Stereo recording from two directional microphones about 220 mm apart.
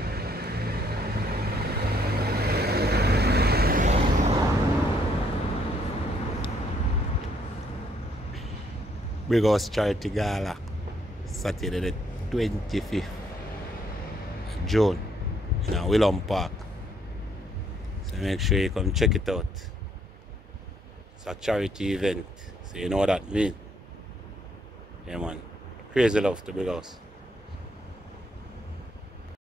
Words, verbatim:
Brighouse Charity Gala, Saturday the twenty-fifth of June in Willom Park. So make sure you come check it out. It's a charity event, so you know what that means. Yeah man, crazy love to Brighouse.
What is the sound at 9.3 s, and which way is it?
Speech, centre (ahead or behind).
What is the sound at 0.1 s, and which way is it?
Vehicle, 45° right (ahead or behind).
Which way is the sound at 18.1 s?
Centre (ahead or behind).